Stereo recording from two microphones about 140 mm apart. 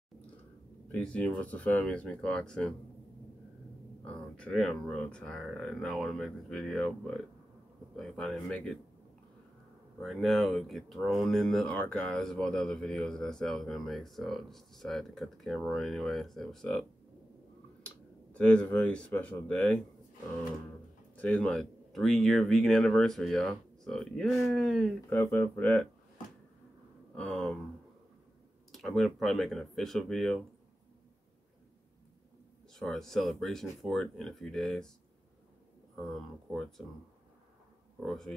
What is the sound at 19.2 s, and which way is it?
Speech, 10° left (ahead or behind).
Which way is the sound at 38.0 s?
Centre (ahead or behind).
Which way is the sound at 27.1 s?
5° left (ahead or behind).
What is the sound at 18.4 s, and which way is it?
Speech, 10° left (ahead or behind).